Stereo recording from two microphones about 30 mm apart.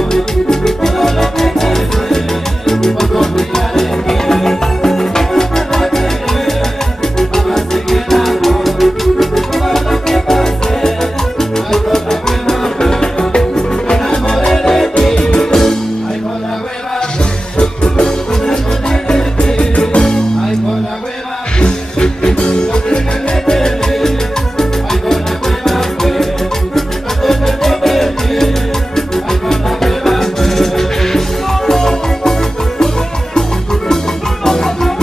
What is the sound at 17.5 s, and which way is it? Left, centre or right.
Music, left.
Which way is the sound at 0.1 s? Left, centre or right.
Centre.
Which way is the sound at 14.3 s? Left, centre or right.
Centre.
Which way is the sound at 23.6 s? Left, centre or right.
Centre.